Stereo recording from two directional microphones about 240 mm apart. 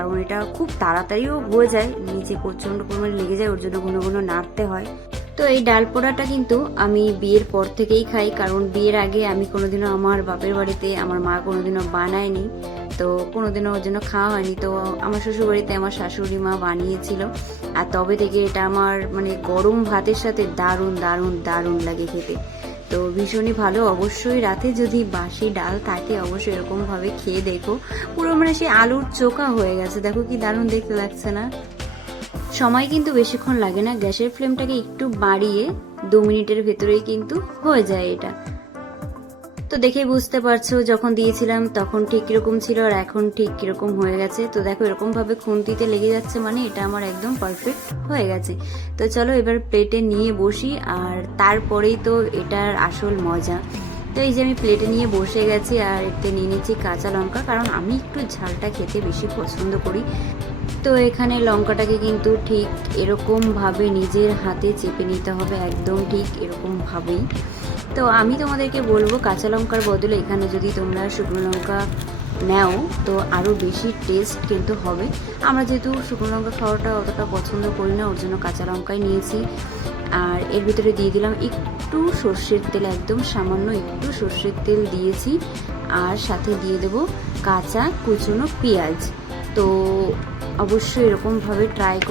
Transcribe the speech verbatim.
কারণ এটা খুব তাড়াতাড়িও হয়ে যায়, নিচে প্রচণ্ড পরিমাণে লেগে যায়, ওর জন্য ঘন ঘন নাড়তে হয়। তো এই ডাল পোড়াটা কিন্তু আমি বিয়ের পর থেকেই খাই, কারণ বিয়ের আগে আমি কোনোদিনও আমার বাপের বাড়িতে আমার মা কোনোদিনও বানায়নি, তো কোনোদিনও ওর জন্য খাওয়া হয়নি। তো আমার শ্বশুর বাড়িতে আমার শাশুড়ি মা বানিয়েছিল, আর তবে থেকে এটা আমার মানে গরম ভাতের সাথে দারুণ দারুণ দারুণ লাগে খেতে, তো ভীষণই ভালো। অবশ্যই রাতে যদি বাসি ডাল থাকে অবশ্যই এরকমভাবে খেয়ে দেখো, পুরো মানে সেই আলুর চোখা হয়ে গেছে, দেখো কি দারুণ দেখতে লাগছে না। সময় কিন্তু বেশিক্ষণ লাগে না, গ্যাসের ফ্লেমটাকে একটু বাড়িয়ে দু মিনিটের ভেতরেই কিন্তু হয়ে যায় এটা। তো দেখে বুঝতে পারছো যখন দিয়েছিলাম তখন ঠিক কিরকম ছিল আর এখন ঠিক কিরকম হয়ে গেছে। তো দেখো এরকম ভাবে খুন্তিতে লেগে যাচ্ছে মানে এটা আমার একদম পারফেক্ট হয়ে গেছে। তো চলো এবার প্লেটে নিয়ে বসি, আর তারপরেই তো এটার আসল মজা। তো এই যে আমি প্লেটে নিয়ে বসে গেছি, আর এতে নিয়ে নিচ্ছি কাঁচা লঙ্কা, কারণ আমি একটু ঝালটা খেতে বেশি পছন্দ করি। তো এখানে লঙ্কাটাকে কিন্তু ঠিক এরকম ভাবে নিজের হাতে চেপে নিতে হবে, একদম ঠিক এরকম ভাবেই। তো আমি তোমাদেরকে বলবো কাঁচা লঙ্কার বদলে এখানে যদি তোমরা শুকনো লঙ্কা নাও তো আরও বেশি টেস্ট কিন্তু হবে। আমরা যেহেতু শুকনো লঙ্কা খাওয়াটা অতটা পছন্দ করি না, ওর জন্য কাঁচা লঙ্কাই নিয়েছি। আর এর ভিতরে দিয়ে দিলাম একটু সর্ষের তেল, একদম সামান্য একটু সর্ষের তেল দিয়েছি, আর সাথে দিয়ে দেব কাঁচা কুচনো পেঁয়াজ। তো অবশ্যই এরকমভাবে ট্রাই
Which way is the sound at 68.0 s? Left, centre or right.
Centre.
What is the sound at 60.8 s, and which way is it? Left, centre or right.
A woman's voice, centre.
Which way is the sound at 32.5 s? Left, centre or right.
Centre.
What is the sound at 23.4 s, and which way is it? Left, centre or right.
Speech, centre.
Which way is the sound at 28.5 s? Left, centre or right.
Centre.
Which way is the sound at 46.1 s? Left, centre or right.
Centre.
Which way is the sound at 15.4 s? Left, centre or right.
Centre.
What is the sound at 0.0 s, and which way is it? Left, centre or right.
A woman's voice, centre.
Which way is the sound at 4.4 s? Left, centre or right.
Centre.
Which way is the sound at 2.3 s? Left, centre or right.
Centre.